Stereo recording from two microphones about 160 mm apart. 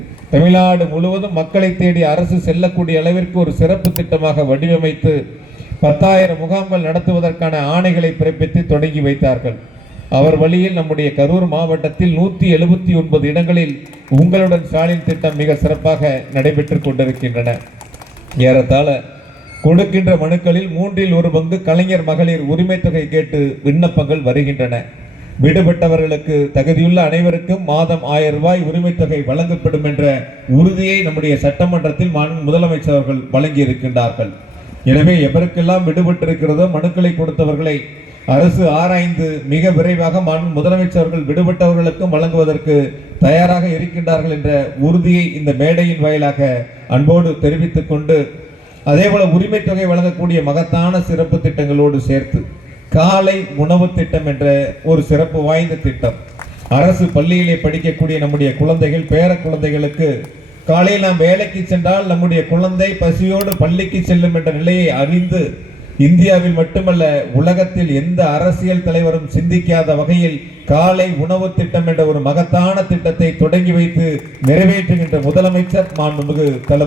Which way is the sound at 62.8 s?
75° right (ahead or behind).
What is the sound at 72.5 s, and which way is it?
A man's voice, 75° right (ahead or behind).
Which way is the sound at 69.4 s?
75° right (ahead or behind).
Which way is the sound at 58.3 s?
75° right (ahead or behind).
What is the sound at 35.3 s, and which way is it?
A man's voice, 80° right.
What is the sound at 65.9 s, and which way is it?
A man's voice, 75° right (ahead or behind).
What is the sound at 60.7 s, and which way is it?
Speech, 40° right (ahead or behind).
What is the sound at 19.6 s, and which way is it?
A man's voice, 80° right.